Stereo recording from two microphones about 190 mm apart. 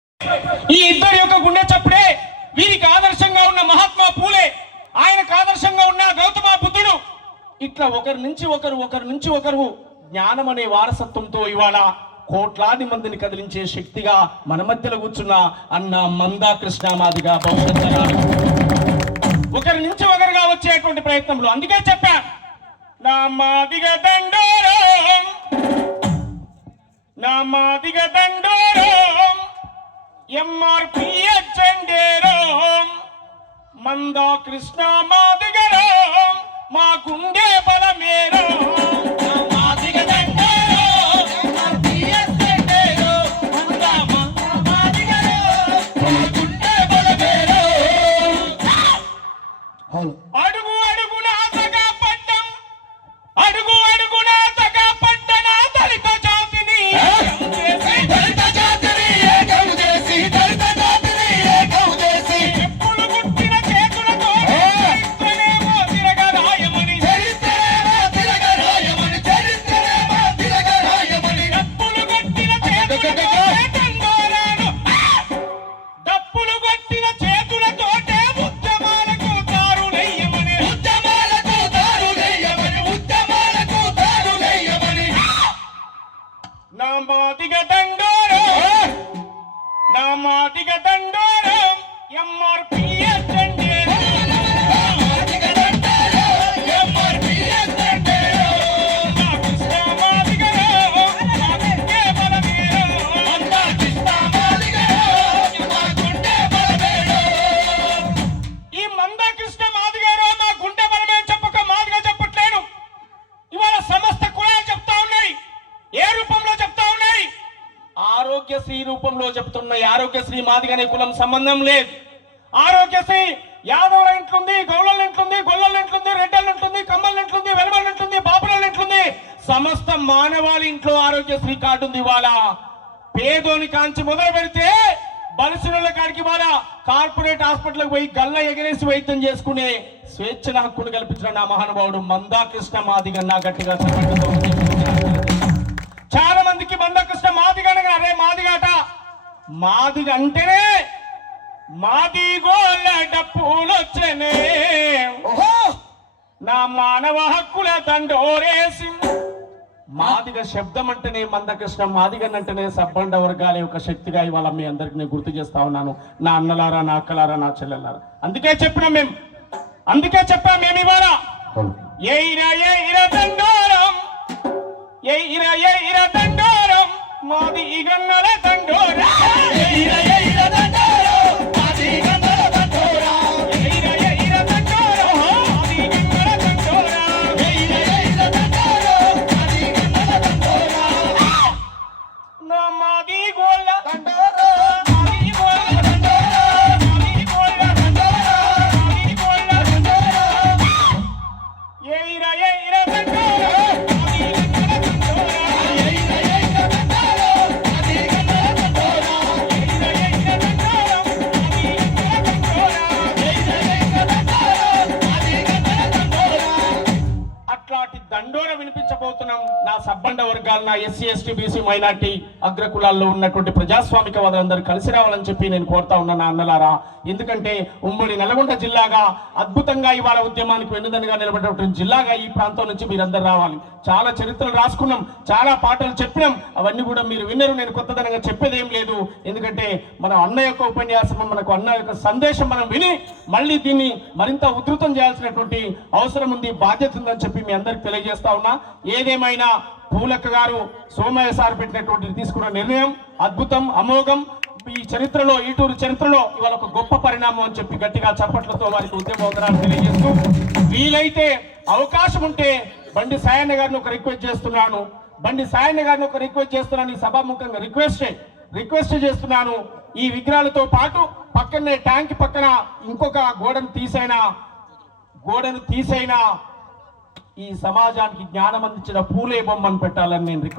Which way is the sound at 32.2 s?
65° right (ahead or behind).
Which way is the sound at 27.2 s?
60° right (ahead or behind).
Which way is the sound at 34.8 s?
65° right (ahead or behind).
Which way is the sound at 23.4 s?
65° right (ahead or behind).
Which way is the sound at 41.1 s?
60° right (ahead or behind).